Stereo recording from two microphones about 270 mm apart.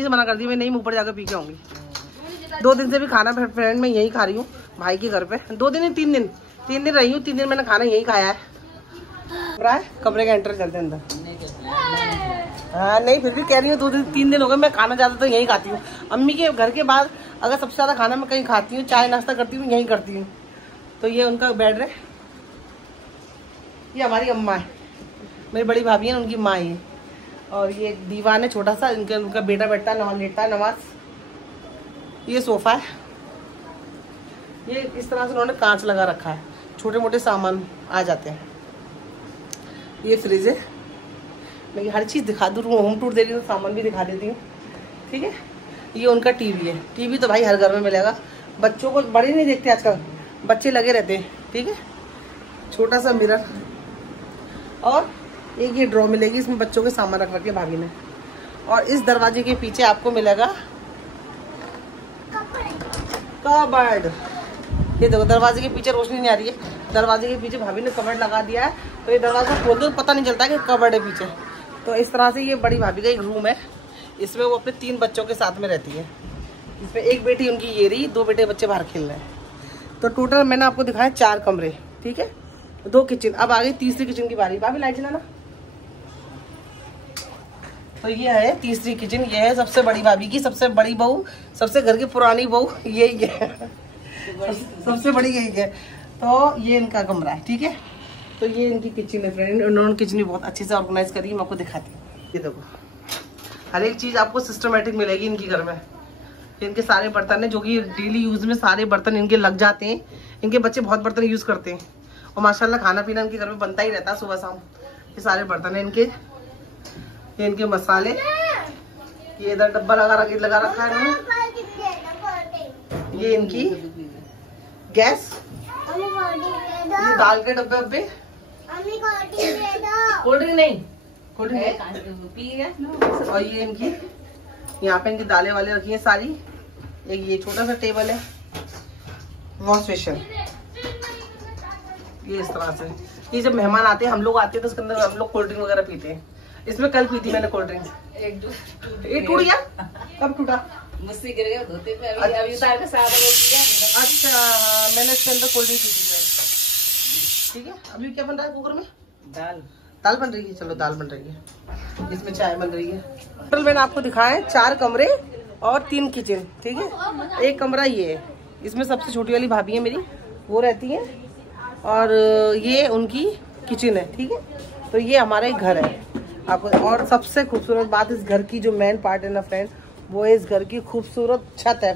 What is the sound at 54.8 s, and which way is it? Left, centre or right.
A woman's voice, centre.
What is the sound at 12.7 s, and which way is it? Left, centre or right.
A woman's voice, centre.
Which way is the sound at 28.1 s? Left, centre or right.
Centre.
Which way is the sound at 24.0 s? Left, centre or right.
Centre.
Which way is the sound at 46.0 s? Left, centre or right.
Centre.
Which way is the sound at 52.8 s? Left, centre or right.
Centre.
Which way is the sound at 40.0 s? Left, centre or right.
Centre.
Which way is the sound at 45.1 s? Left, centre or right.
Centre.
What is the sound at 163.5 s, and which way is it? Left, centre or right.
A woman's voice, centre.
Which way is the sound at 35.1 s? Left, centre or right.
Centre.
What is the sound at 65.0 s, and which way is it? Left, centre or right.
A woman's voice, centre.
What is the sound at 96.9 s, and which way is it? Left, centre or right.
A woman's voice, centre.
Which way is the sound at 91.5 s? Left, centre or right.
Centre.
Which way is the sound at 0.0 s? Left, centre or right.
Centre.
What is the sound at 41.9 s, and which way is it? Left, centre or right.
Speech, centre.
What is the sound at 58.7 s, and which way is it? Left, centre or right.
A woman's voice, centre.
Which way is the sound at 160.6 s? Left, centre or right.
Centre.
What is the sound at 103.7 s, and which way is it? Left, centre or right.
A woman's voice, centre.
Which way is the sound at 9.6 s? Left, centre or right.
Centre.